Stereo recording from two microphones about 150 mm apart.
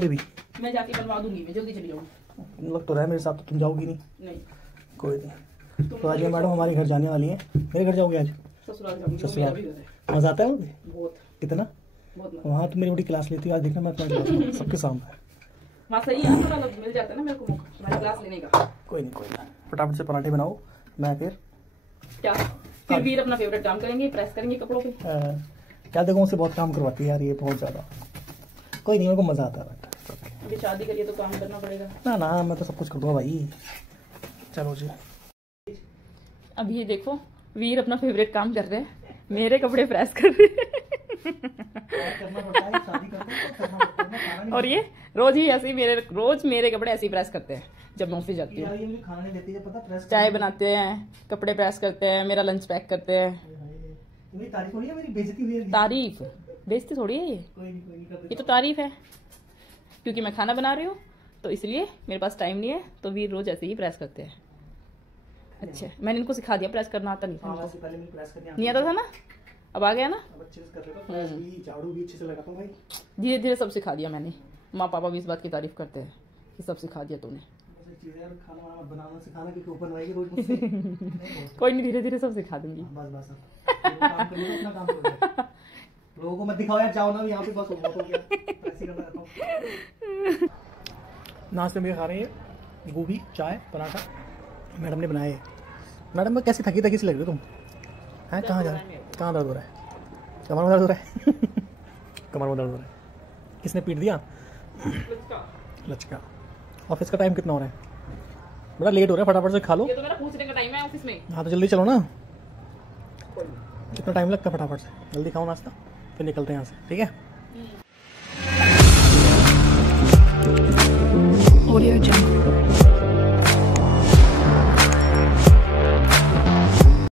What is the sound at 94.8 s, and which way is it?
A man's voice, 15° right (ahead or behind).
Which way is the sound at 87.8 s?
10° left (ahead or behind).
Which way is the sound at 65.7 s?
25° left (ahead or behind).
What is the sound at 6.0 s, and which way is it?
Speech, 30° left (ahead or behind).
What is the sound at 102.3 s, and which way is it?
Speech, 10° left (ahead or behind).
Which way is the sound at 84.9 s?
25° left (ahead or behind).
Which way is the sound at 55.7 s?
30° left (ahead or behind).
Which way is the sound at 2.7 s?
20° left (ahead or behind).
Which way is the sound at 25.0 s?
25° left (ahead or behind).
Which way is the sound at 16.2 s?
30° left (ahead or behind).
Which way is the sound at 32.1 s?
15° left (ahead or behind).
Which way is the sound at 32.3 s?
25° left (ahead or behind).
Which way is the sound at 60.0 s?
30° left (ahead or behind).